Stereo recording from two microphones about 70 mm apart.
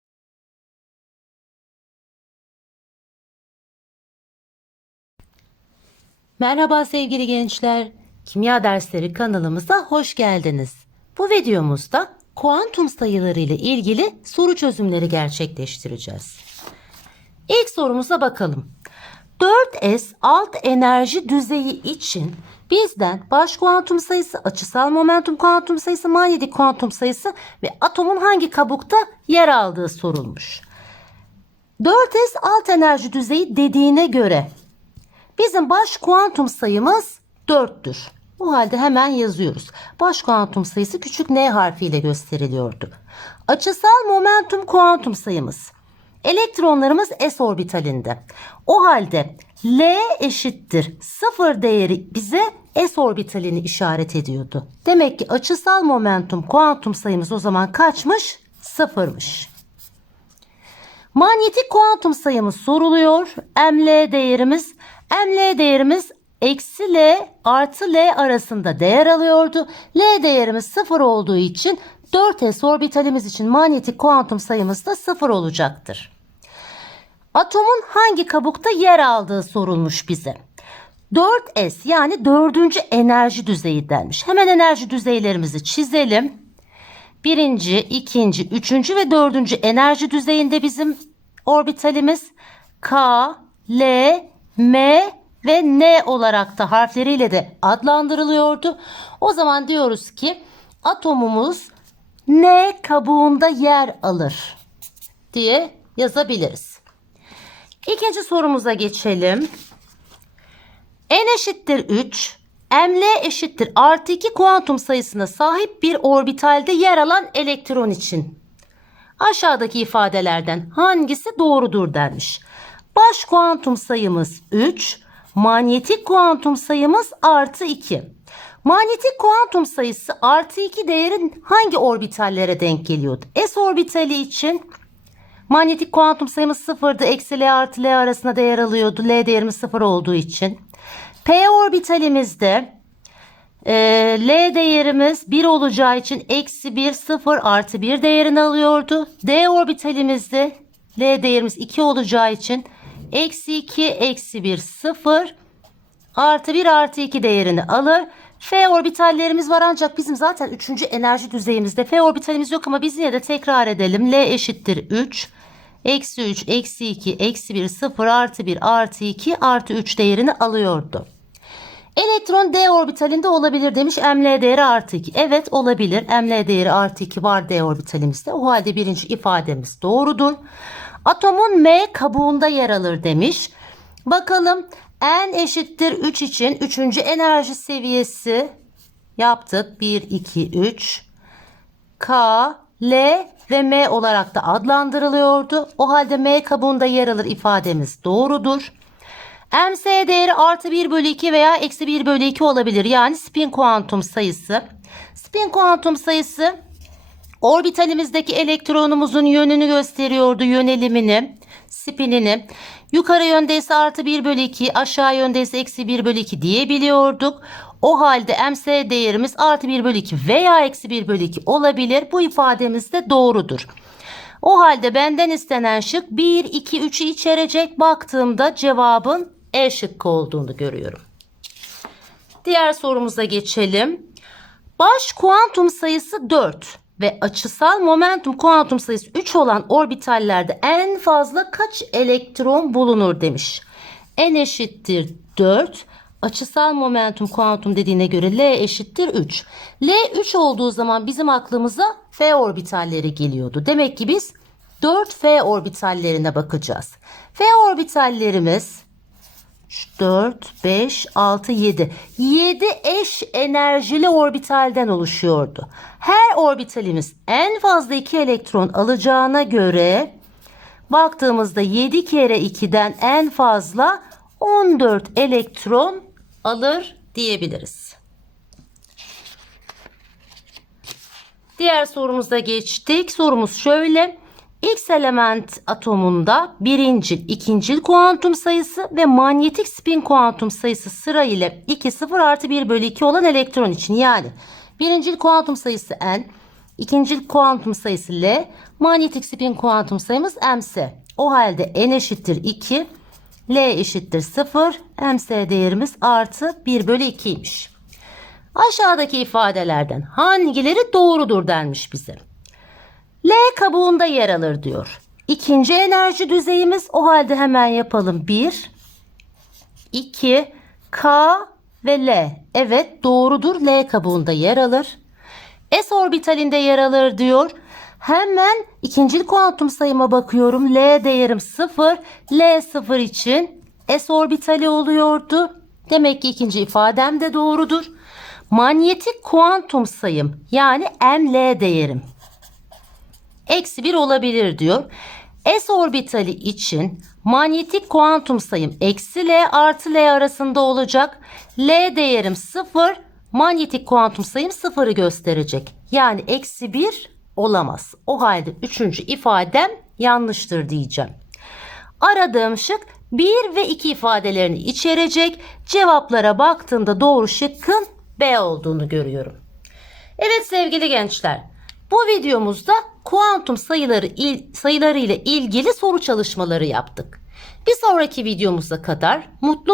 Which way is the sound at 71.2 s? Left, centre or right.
Left.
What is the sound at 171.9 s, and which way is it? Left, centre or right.
Speech, left.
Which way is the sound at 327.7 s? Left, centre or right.
Left.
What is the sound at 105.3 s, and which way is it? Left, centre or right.
A woman's voice, left.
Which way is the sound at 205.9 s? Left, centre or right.
Centre.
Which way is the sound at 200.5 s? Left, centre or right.
Centre.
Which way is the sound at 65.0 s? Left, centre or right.
Left.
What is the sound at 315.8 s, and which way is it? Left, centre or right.
A woman's voice, left.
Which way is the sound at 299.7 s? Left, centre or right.
Left.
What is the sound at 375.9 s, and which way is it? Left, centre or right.
A woman's voice, left.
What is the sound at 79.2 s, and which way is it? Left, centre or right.
Speech, right.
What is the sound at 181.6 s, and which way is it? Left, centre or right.
A woman's voice, centre.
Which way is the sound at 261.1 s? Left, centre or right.
Left.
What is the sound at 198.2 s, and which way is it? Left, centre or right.
Speech, right.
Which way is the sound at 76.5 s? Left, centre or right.
Left.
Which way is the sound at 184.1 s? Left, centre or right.
Left.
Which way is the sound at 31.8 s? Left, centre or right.
Left.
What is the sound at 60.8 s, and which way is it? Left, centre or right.
A woman's voice, left.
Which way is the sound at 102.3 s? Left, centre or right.
Left.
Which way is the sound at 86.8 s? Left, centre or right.
Left.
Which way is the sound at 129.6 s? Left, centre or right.
Left.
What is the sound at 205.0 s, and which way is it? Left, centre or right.
Speech, right.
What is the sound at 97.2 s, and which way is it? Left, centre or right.
Speech, left.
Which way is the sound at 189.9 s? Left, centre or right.
Left.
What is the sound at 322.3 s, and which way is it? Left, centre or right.
A woman's voice, left.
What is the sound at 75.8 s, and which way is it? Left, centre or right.
Speech, centre.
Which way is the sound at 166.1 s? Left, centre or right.
Centre.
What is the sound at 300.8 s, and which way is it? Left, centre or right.
A woman's voice, left.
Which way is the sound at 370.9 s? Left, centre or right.
Left.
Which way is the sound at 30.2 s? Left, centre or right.
Left.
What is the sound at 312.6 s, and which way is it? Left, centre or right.
A woman's voice, left.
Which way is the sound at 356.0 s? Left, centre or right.
Left.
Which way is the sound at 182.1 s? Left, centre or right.
Right.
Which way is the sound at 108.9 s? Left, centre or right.
Right.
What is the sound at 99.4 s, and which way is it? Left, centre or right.
A woman's voice, left.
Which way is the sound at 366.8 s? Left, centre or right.
Left.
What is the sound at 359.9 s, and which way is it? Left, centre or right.
Speech, left.